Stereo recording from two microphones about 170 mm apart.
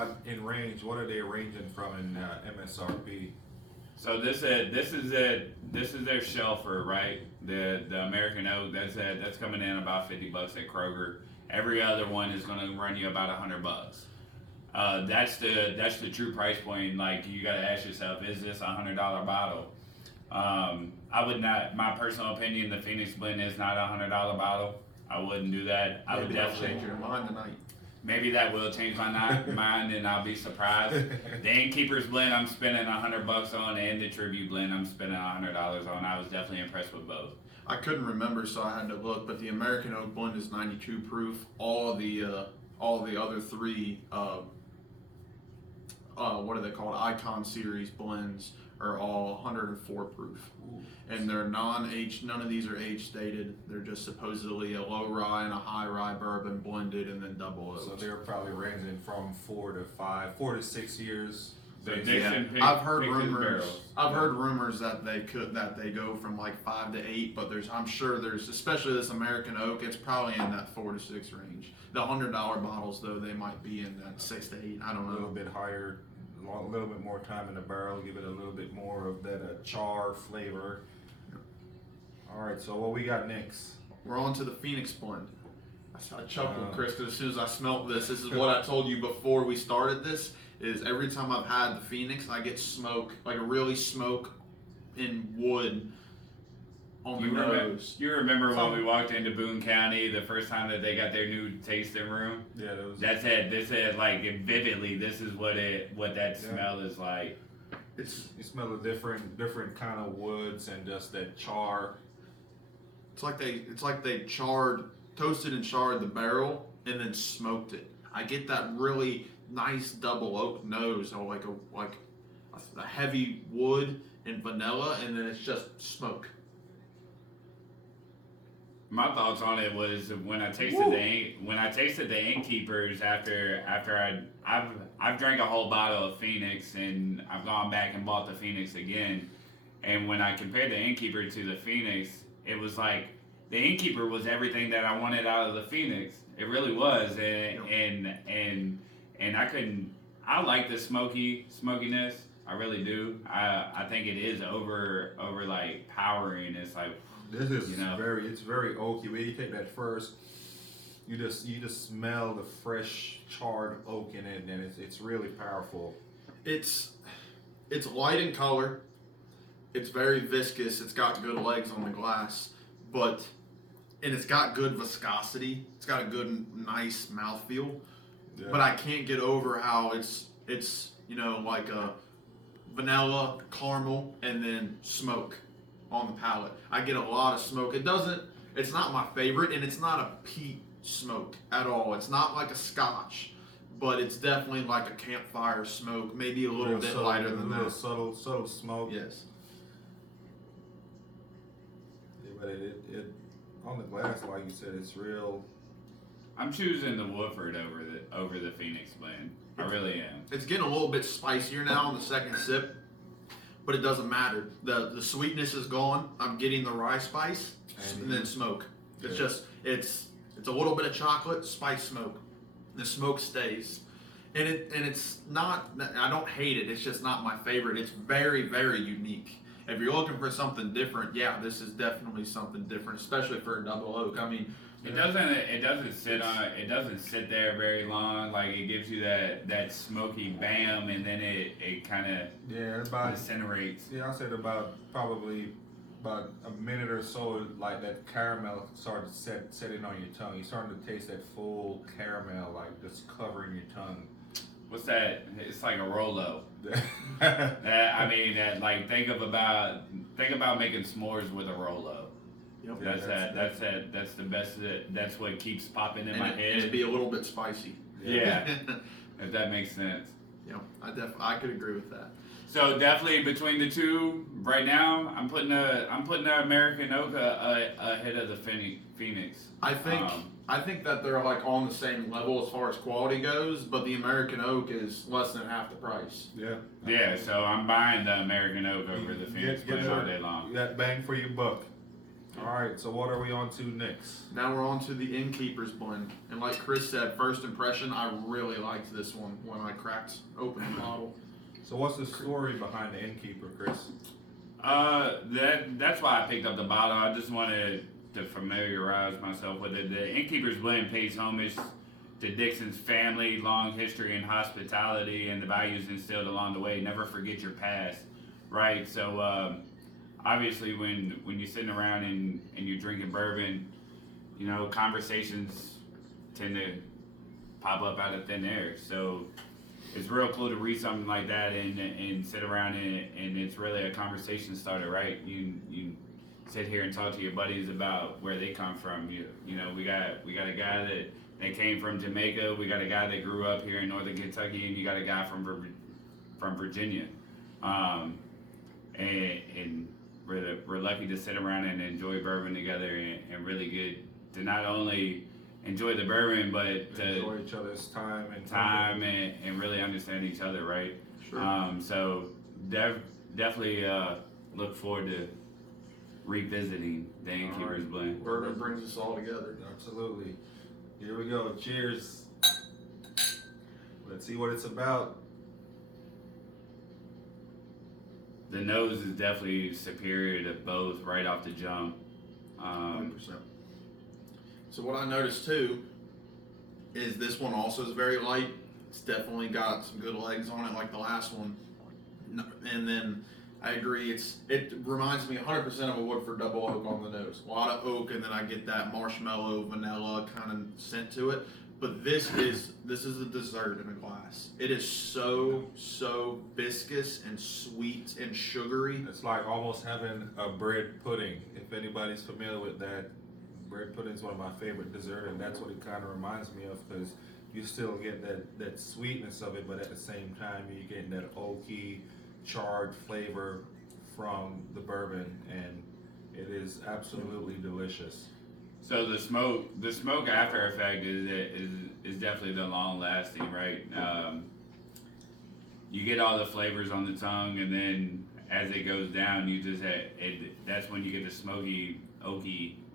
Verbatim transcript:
In range, what are they ranging from in uh, M S R P? So this is this is it. This is their shelfer, right? The the American Oak. That's it. That's coming in about fifty bucks at Kroger. Every other one is going to run you about a hundred bucks. Uh, that's the that's the true price point. Like you got to ask yourself, is this a hundred dollar bottle? Um, I would not. My personal opinion, the Phoenix Blend is not a hundred dollar bottle. I wouldn't do that. I Maybe would definitely change your mind tonight. Maybe that will change my mind, and I'll be surprised. The Innkeeper's Blend I'm spending a hundred bucks on, and the Tribute Blend I'm spending a hundred dollars on. I was definitely impressed with both. I couldn't remember, so I had to look. But the American Oak Blend is ninety-two proof. All the uh, all the other three, uh, uh, what are they called? Icon Series blends are all one hundred four proof. Ooh. And they're non-age, none of these are age stated. They're just supposedly a low rye and a high rye bourbon blended and then double oaked. So they're probably ranging from four to five, four to six years. So yeah. Pick, I've heard rumors. I've yeah. heard rumors that they could that they go from like five to eight, but there's I'm sure there's especially this American Oak. It's probably in that four to six range. The hundred dollar bottles though, they might be in that six to eight. I don't know. A little bit higher. A little bit more time in the barrel, give it a little bit more of that uh, char flavor. All right, so what we got next? We're on to the Phoenix Blend. I, I chuckled, uh, Chris, because as soon as I smelled this, this is what I told you before we started this, is every time I've had the Phoenix, I get smoke, like a really smoke in wood on you the remember, nose. You remember when we walked into Boone County the first time that they got their new tasting room? Yeah, that was. That's it. This is like vividly. This is what it, what that yeah. smell is like. It's you smell a different, different kind of woods and just that char. It's like they, it's like they charred, toasted and charred the barrel and then smoked it. I get that really nice double oak nose, or like a like a, a heavy wood and vanilla, and then it's just smoke. My thoughts on it was when I tasted Woo. the when I tasted the Innkeepers after after I I've I've drank a whole bottle of Phoenix and I've gone back and bought the Phoenix again, and when I compared the Innkeeper to the Phoenix, it was like the Innkeeper was everything that I wanted out of the Phoenix. It really was, and and and and I couldn't. I like the smoky smokiness. I really do. I I think it is over over like powering. It's like. This is you know? very, it's very oaky. When you take that first, you just you just smell the fresh charred oak in it, and it's it's really powerful. It's it's light in color. It's very viscous. It's got good legs on the glass, but and it's got good viscosity. It's got a good, nice mouthfeel. Yeah. But I can't get over how it's it's you know like a vanilla, caramel, and then smoke on the palate. I get a lot of smoke. It doesn't, it's not my favorite, and it's not a peat smoke at all. It's not like a Scotch, but it's definitely like a campfire smoke, maybe a little Real bit subtle, lighter than that. A little subtle, subtle smoke. Yes. Yeah, but it, it, it, on the glass, like you said, it's real. I'm choosing the Woodford over the over the Phoenix Blend. I really am. It's getting a little bit spicier now on the second sip. But it doesn't matter. The the sweetness is gone. I'm getting the rye spice and, and then smoke. It's yeah. just it's it's a little bit of chocolate, spice, smoke. The smoke stays. And it and it's not, I don't hate it, it's just not my favorite. It's very, very unique. If you're looking for something different, yeah, this is definitely something different, especially for a double oak. I mean, it doesn't it doesn't sit on it doesn't sit there very long. Like it gives you that, that smoky bam, and then it, it kind of yeah about incinerates. Yeah, I said about probably about a minute or so, like that caramel started to set set in on your tongue. You're starting to taste that full caramel, like just covering your tongue. What's that? It's like a Rolo. that, I mean, that like think of about think about making s'mores with a Rolo. Yep. That's yeah, that. That's that. That's the best. That's what keeps popping in and my it, head. It'd be a little bit spicy. Yeah, if that makes sense. Yeah, I def I could agree with that. So definitely between the two, right now, I'm putting a I'm putting the American Oak uh, ahead of the Phoenix. I think um, I think that they're like on the same level as far as quality goes, but the American Oak is less than half the price. Yeah. Yeah. So I'm buying the American Oak over the Phoenix get, get all day long. That bang for your buck. All right. So what are we on to next? Now we're on to the Innkeeper's blend, and like Chris said, first impression, I really liked this one when I cracked open the bottle. So what's the story behind the Innkeeper, Chris? Uh, that that's why I picked up the bottle. I just wanted to familiarize myself with it. The Innkeeper's blend pays homage to Dixon's family, long history in hospitality, and the values instilled along the way. Never forget your past, right? So um, obviously, when when you're sitting around and, and you're drinking bourbon, you know, conversations tend to pop up out of thin air. So it's real cool to read something like that and and sit around and, and it's really a conversation starter, right? You you sit here and talk to your buddies about where they come from. You you know, we got we got a guy that, that came from Jamaica. We got a guy that grew up here in Northern Kentucky, and you got a guy from from Virginia. Um, and and we're we're lucky to sit around and enjoy bourbon together and, and really get to not only enjoy the bourbon, but to enjoy each other's time and time and, and really understand each other, right? Sure. Um, so def, definitely uh, look forward to revisiting the Innkeeper's right. blend. Bourbon brings us all together. Absolutely. Here we go. Cheers. Let's see what it's about. The nose is definitely superior to both right off the jump. Um, one hundred percent. So what I noticed too is this one also is very light. It's definitely got some good legs on it like the last one. And then I agree, it's it reminds me one hundred percent of a Woodford Double Oak on the nose. A lot of oak, and then I get that marshmallow, vanilla kind of scent to it. But this is this is a dessert in a glass. It is so, so viscous and sweet and sugary. It's like almost having a bread pudding. If anybody's familiar with that, bread pudding is one of my favorite desserts, and that's what it kind of reminds me of, because you still get that, that sweetness of it, but at the same time you're getting that oaky, charred flavor from the bourbon, and it is absolutely delicious. So the smoke, the smoke after effect is is is definitely the long lasting, right? Um, you get all the flavors on the tongue, and then as it goes down, you just have, it, that's when you get the smoky, oaky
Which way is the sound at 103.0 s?
20° left (ahead or behind).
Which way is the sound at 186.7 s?
10° left (ahead or behind).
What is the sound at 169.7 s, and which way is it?
Speech, 5° left (ahead or behind).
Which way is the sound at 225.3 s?
10° left (ahead or behind).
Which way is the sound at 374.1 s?
10° right (ahead or behind).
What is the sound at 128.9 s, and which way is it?
A man's voice, 20° left (ahead or behind).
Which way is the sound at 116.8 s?
5° left (ahead or behind).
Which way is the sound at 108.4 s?
10° right (ahead or behind).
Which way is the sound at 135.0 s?
20° left (ahead or behind).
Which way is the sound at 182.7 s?
10° left (ahead or behind).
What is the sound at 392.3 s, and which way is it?
A man's voice, 10° left (ahead or behind).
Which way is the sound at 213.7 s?
10° left (ahead or behind).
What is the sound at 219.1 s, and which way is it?
A man's voice, 10° left (ahead or behind).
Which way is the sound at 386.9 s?
5° left (ahead or behind).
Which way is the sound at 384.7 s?
5° left (ahead or behind).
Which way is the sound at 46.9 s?
5° left (ahead or behind).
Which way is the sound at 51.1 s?
5° left (ahead or behind).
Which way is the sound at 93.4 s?
5° left (ahead or behind).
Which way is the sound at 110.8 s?
10° right (ahead or behind).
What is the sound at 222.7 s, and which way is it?
A man's voice, 5° left (ahead or behind).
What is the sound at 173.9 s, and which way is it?
A man's voice, 10° left (ahead or behind).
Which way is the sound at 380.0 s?
15° left (ahead or behind).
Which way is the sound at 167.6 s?
10° left (ahead or behind).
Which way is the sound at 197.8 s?
10° right (ahead or behind).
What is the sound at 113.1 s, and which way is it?
Speech, 5° left (ahead or behind).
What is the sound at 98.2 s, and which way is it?
Speech, 15° left (ahead or behind).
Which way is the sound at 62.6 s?
10° left (ahead or behind).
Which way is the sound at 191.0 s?
5° left (ahead or behind).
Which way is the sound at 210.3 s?
10° left (ahead or behind).